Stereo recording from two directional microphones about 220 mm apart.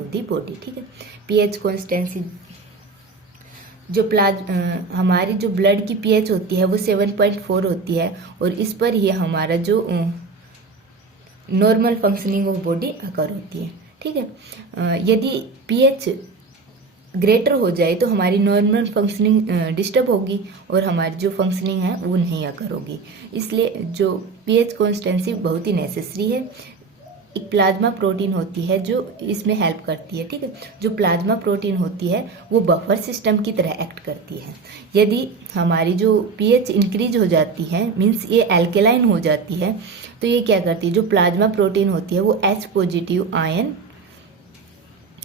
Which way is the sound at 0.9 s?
50° right (ahead or behind).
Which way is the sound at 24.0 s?
55° right (ahead or behind).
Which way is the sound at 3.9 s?
45° right (ahead or behind).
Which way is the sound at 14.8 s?
50° right (ahead or behind).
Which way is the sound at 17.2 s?
45° right (ahead or behind).